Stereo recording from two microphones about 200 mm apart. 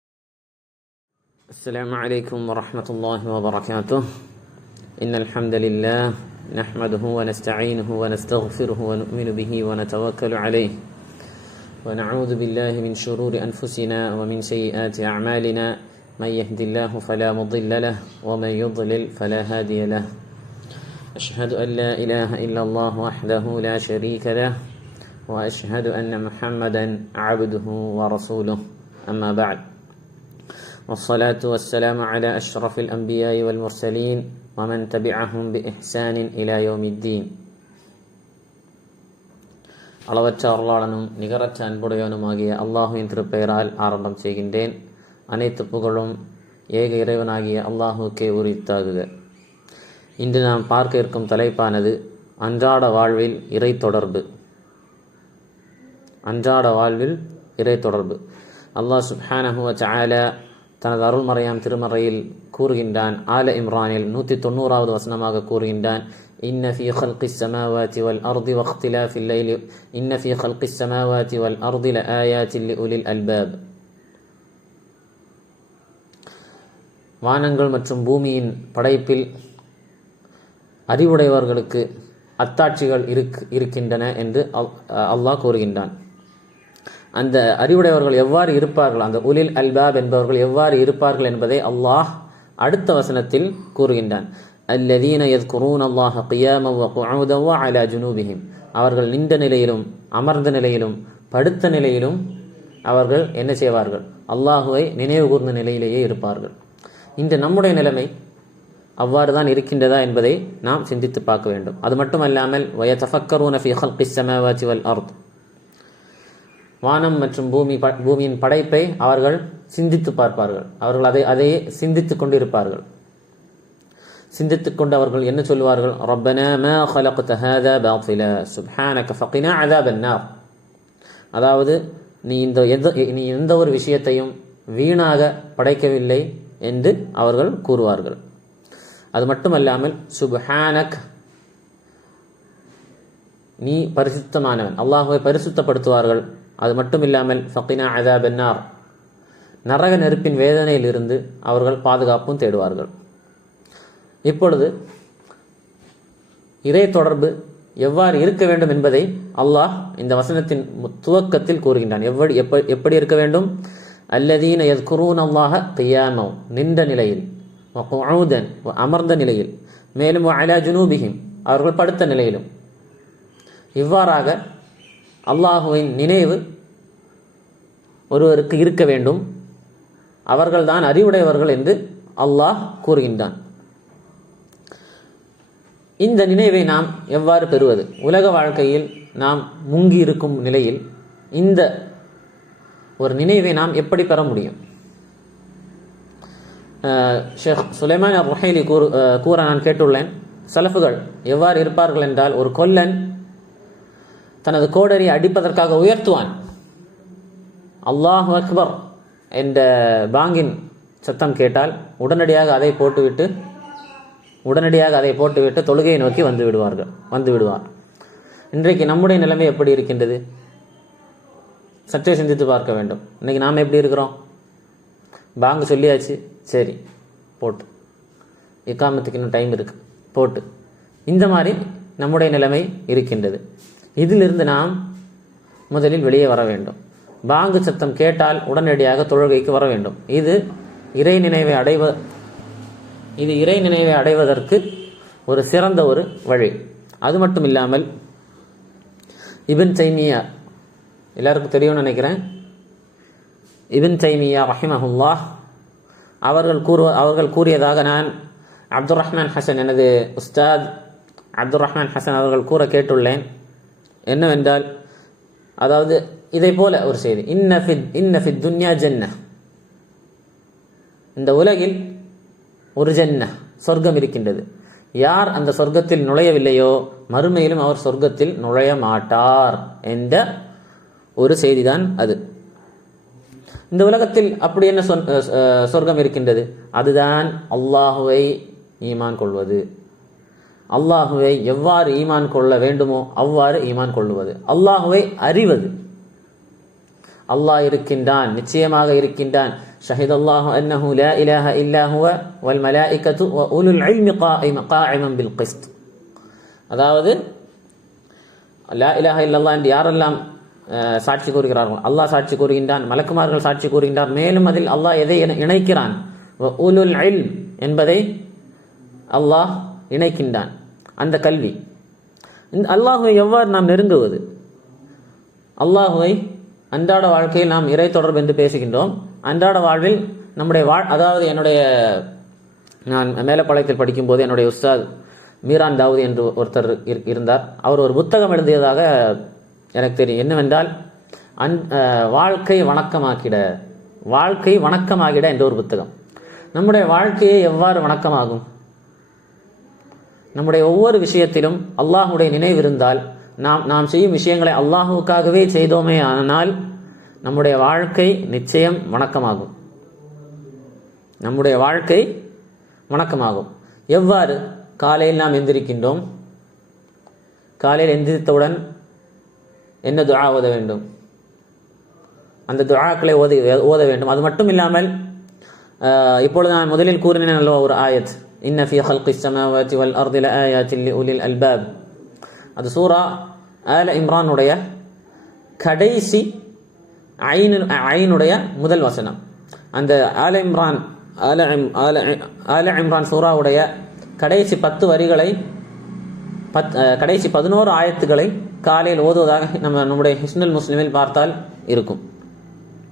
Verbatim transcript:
السلام عليكم ورحمة الله وبركاته. إن الحمد لله نحمده ونستعينه ونستغفره ونؤمن به ونتوكل عليه ونعوذ بالله من شرور أنفسنا ومن سيئات أعمالنا من يهد الله فلا مضل له ومن يضلل فلا هادي له. أشهد أن لا إله إلا الله وحده لا شريك له وأشهد أن محمدا عبده ورسوله. أما بعد، والصلاة والسلام على أشرف الأنبياء والمرسلين ومن تبعهم بإحسان إلى يوم الدين. அளவற்ற அருளாளனும் நிகரற்ற அன்புடையவனுமாகிய அல்லாஹுவின் திருப்பெயரால் ஆரம்பம் செய்கின்றேன். அனைத்து புகழும் ஏக இறைவனாகிய அல்லாஹுக்கே உரித்தாகுக. இன்று நாம் பார்க்க இருக்கும் தலைப்பானது அன்றாட வாழ்வில் இறை தொடர்பு. அன்றாட வாழ்வில் இறை தொடர்பு. அல்லாஹ் சுப்ஹானஹு வ தஆலா தனது அருள்மறையாம் திருமறையில் கூறுகின்றான். ஆல இம்ரானில் நூற்றி தொண்ணூறாவது வசனமாக கூறுகின்றான். இன்ன ஃபீ ஹல்கிஸ் ஸமாவாதி வல் அர்தி வக்திலாஃபில் லைலி இன்ன ஃபீ ஹல்கிஸ் ஸமாவாதி வல் அர்தி லஆயாத்தின் லிஉலில் அல்பாப். வானங்கள் மற்றும் பூமியின் படைப்பில் அறிவுடையவர்களுக்கு அத்தாட்சிகள் இருக்கின்றன என்று அல்லாஹ் கூறுகின்றான். அந்த அறிவுடையவர்கள் எவ்வாறு இருப்பார்கள், அந்த உலில் அல்பாப் என்பவர்கள் எவ்வாறு இருப்பார்கள் என்பதை அல்லாஹ் அடுத்த வசனத்தில் கூறுகின்றான். அல்லதீன யذ்குரூன அல்லாஹ கியாமன் வ குஊதன் வ அலா ஜுனூபிஹிம். அவர்கள் நின்ற நிலையிலும் அமர்ந்த நிலையிலும் படுத்த நிலையிலும் அவர்கள் என்ன செய்வார்கள்? அல்லாஹுவை நினைவு கூர்ந்த நிலையிலேயே இருப்பார்கள். இன்று நம்முடைய நிலைமை அவ்வாறு தான் இருக்கின்றதா என்பதை நாம் சிந்தித்து பார்க்க வேண்டும். அது மட்டுமல்லாமல் வயதஃபக்கரூன ஃபீ ஹல்கிஸ் ஸமாவாதி வல் அர்த். வானம் மற்றும் பூமி பூமியின் படைப்பை அவர்கள் சிந்தித்து பார்ப்பார்கள். அவர்கள் அதை அதையே சிந்தித்து கொண்டிருப்பார்கள். சிந்தித்துக் கொண்டு அவர்கள் என்ன சொல்வார்கள்? ரப்பனா மா ஹலக்த ஹாதா பாத்திலா சுப்ஹானக ஃபகினா அஸாபன் நார். அதாவது நீ இந்த நீ எந்த ஒரு விஷயத்தையும் வீணாக படைக்கவில்லை என்று அவர்கள் கூறுவார்கள். அது மட்டுமல்லாமல் சுப்ஹானக், நீ பரிசுத்தமானவன், அல்லாஹுவை பரிசுத்தப்படுத்துவார்கள். அது மட்டும் இல்லாமல் ஃபகினா அஸாபன் நார், நரக நெருப்பின் வேதனையில் இருந்து அவர்கள் பாதுகாப்பும் தேடுவார்கள். இப்பொழுது இறை தொடர்பு எவ்வாறு இருக்க வேண்டும் என்பதை அல்லாஹ் இந்த வசனத்தின் துவக்கத்தில் கூறுகின்றான். எவ்வளவு எப்படி இருக்க வேண்டும்? அல்லதீன யذ்குரூன அல்லாஹ கியாமன், நின்ற நிலையில், வ குஊதன், அமர்ந்த நிலையில், மேலும் வ அலா ஜுனூபிஹிம், அவர்கள் படுத்த நிலையிலும். இவ்வாறாக அல்லாஹுவின் நினைவு ஒருவருக்கு இருக்க வேண்டும். அவர்கள்தான் அறிவுடையவர்கள் என்று அல்லாஹ் கூறுகின்றான். இந்த நினைவை நாம் எவ்வாறு பெறுவது? உலக வாழ்க்கையில் நாம் முங்கி இருக்கும் நிலையில் இந்த ஒரு நினைவை நாம் எப்படி பெற முடியும்? ஷேக் சுலைமான் ருஹைலி கூறு கூற நான் கேட்டுள்ளேன். சலஃபுகள் எவ்வாறு இருப்பார்கள் என்றால், ஒரு கொல்லன் தனது கோடரியை அடிப்பதற்காக உயர்த்துவான். அல்லாஹு அக்பர் என்ற பாங்கின் சத்தம் கேட்டால் உடனடியாக அதை போட்டுவிட்டு உடனடியாக அதை போட்டுவிட்டு தொழுகையை நோக்கி வந்து விடுவார்கள் வந்து விடுவார். இன்றைக்கு நம்முடைய நிலைமை எப்படி இருக்கின்றது? சற்றே சிந்தித்து பார்க்க வேண்டும். இன்றைக்கி நாம் எப்படி இருக்கிறோம்? பாங்கு சொல்லியாச்சு, சரி போட்டு, இக்காமத்துக்கு இன்னும் டைம் இருக்குது போட்டு, இந்த மாதிரி நம்முடைய நிலைமை இருக்கின்றது. இதிலிருந்து நாம் முதலில் வெளியே வர வேண்டும். பாங்கு சத்தம் கேட்டால் உடனடியாக தொழுகைக்கு வர வேண்டும். இது இறை நினைவை அடைவ இது இறை நினைவை அடைவதற்கு ஒரு சிறந்த ஒரு வழி. அது மட்டும் இல்லாமல் இப்னு தைமியா, எல்லாருக்கும் தெரியும்னு நினைக்கிறேன், இப்னு தைமியா ரஹிமஹுல்லாஹ் அவர்கள் கூறு அவர்கள் கூறியதாக நான் அப்துல் ரஹ்மான் ஹசன், எனது உஸ்தாத் அப்துல் ரஹ்மான் ஹசன் அவர்கள் கூற கேட்டுள்ளேன். என்னவென்றால், அதாவது இதை போல ஒரு செய்தி, இன்ன ஃபித் இன்ன ஃபித் துன்யா ஜன்ன, இந்த உலகில் ஒரு ஜன்ன சொர்க்கம் இருக்கின்றது. யார் அந்த சொர்க்கத்தில் நுழையவில்லையோ மறுமையிலும் அவர் சொர்க்கத்தில் நுழைய மாட்டார் என்ற ஒரு செய்திதான் அது. இந்த உலகத்தில் அப்படி என்ன சொர்க்கம் இருக்கின்றது? அதுதான் அல்லாஹுவை ஈமான் கொள்வது. அல்லாஹுவை எவ்வாறு ஈமான் கொள்ள வேண்டுமோ அவ்வாறு ஈமான் கொள்ளுவது, அல்லாஹுவை அறிவது. அல்லாஹ் இருக்கின்றான், நிச்சயமாக இருக்கின்றான். ஷஹிதல்லாஹு அன்னஹு லா இலாஹ இல்லா ஹுவ வல் மலாயிகத்து வ உலுல் இல்மி காயிமன் பில் கிஸ்த். அதாவது லா இலாஹ இல்லல்லாஹ் என்று யாரெல்லாம் சாட்சி கூறுகிறார்கள், அல்லாஹ் சாட்சி கூறுகின்றான், மலக்குமார்கள் சாட்சி கூறுகின்றார், மேலும் அதில் அல்லாஹ் எதை இணைக்கிறான், வ உலுல் இல்ம் என்பதை அல்லாஹ் இணைக்கின்றான். அந்த கல்வி, இந்த அல்லாஹுவை எவ்வாறு நாம் நெருங்குவது? அல்லாஹுவை அன்றாட வாழ்க்கையில் நாம் இறை தொடர்பு என்று பேசுகின்றோம். அன்றாட வாழ்வில் நம்முடைய வாழ் அதாவது என்னுடைய நான் மேலப்பாளையத்தில் படிக்கும்போது என்னுடைய உஸ்தாத் மீரான் தாவூத் என்று ஒருத்தர் இருந்தார். அவர் ஒரு புத்தகம் எழுதியதாக எனக்கு தெரியும். என்னவென்றால், அன் வாழ்க்கை வணக்கமாக்கிட வாழ்க்கை வணக்கமாகிட என்ற ஒரு புத்தகம். நம்முடைய வாழ்க்கையை எவ்வாறு வணக்கமாகும்? நம்முடைய ஒவ்வொரு விஷயத்திலும் அல்லாஹுடைய நினைவு இருந்தால், நாம் நாம் செய்யும் விஷயங்களை அல்லாஹுக்காகவே செய்தோமே ஆனால் நம்முடைய வாழ்க்கை நிச்சயம் வணக்கமாகும். நம்முடைய வாழ்க்கை வணக்கமாகும். எவ்வாறு? காலையில் நாம் எந்திரிக்கின்றோம். காலையில் எந்திரித்தவுடன் என்ன துஆ ஓத வேண்டும்? அந்த துஆக்களை ஓதி ஓத வேண்டும். அது மட்டும் இல்லாமல், இப்பொழுது நான் முதலில் கூறினேன் அல்லவா ஒரு ஆயத், இன்ன ஃபீ ஹல்கிஸ் ஸமாவாதி வல் அர்தி லஆயாத்தின் லிஉலில் அல்பாப். அது சூரா ஆல இம்ரானுடைய கடைசி ஐனு ஐனுடைய முதல் வசனம். அந்த ஆல இம்ரான் ஆல ஆல ஆல இம்ரான் சூராவுடைய கடைசி பத்து வரிகளை பத் கடைசி பதினோரு ஆயத்துக்களை காலையில் ஓதுவதாக நம்ம நம்முடைய ஹிஸ்னுல் முஸ்லிமில் பார்த்தால் இருக்கும்.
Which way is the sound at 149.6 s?
15° left (ahead or behind).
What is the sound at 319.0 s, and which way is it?
A man's voice, 20° left (ahead or behind).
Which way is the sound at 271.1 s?
15° left (ahead or behind).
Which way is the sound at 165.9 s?
15° left (ahead or behind).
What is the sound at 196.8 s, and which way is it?
A man's voice, 20° left (ahead or behind).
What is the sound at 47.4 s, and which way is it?
A man's voice, 15° left (ahead or behind).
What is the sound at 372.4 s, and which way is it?
A man's voice, 15° left (ahead or behind).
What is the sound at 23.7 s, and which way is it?
Speech, 15° left (ahead or behind).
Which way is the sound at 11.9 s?
20° left (ahead or behind).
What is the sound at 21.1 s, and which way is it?
Speech, 25° left (ahead or behind).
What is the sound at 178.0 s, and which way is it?
A man's voice, 20° left (ahead or behind).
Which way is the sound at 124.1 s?
15° left (ahead or behind).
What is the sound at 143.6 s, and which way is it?
A man's voice, 15° left (ahead or behind).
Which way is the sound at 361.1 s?
15° left (ahead or behind).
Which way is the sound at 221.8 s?
15° left (ahead or behind).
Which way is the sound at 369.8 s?
15° left (ahead or behind).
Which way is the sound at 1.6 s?
5° left (ahead or behind).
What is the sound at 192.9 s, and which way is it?
A man's voice, 15° left (ahead or behind).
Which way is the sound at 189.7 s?
10° left (ahead or behind).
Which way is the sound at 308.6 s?
20° left (ahead or behind).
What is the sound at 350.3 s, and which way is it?
A man's voice, 15° left (ahead or behind).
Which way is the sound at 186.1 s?
15° left (ahead or behind).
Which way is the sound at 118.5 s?
15° left (ahead or behind).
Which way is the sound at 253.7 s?
10° left (ahead or behind).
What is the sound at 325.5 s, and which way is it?
A man's voice, 15° left (ahead or behind).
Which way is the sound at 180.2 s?
15° left (ahead or behind).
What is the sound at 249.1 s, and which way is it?
Speech, 15° left (ahead or behind).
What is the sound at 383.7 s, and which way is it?
A man's voice, 15° left (ahead or behind).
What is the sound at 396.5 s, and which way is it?
A man's voice, 20° left (ahead or behind).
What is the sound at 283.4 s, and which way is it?
A man's voice, 10° left (ahead or behind).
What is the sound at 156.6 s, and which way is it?
A man's voice, 15° left (ahead or behind).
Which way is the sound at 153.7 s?
15° left (ahead or behind).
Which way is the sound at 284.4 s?
15° left (ahead or behind).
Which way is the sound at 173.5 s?
15° left (ahead or behind).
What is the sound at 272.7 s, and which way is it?
A man's voice, 10° left (ahead or behind).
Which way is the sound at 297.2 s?
15° left (ahead or behind).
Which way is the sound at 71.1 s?
15° left (ahead or behind).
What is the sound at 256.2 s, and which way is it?
Speech, 15° left (ahead or behind).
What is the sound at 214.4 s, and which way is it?
A man's voice, 15° left (ahead or behind).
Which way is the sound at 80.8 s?
15° left (ahead or behind).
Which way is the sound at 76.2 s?
15° left (ahead or behind).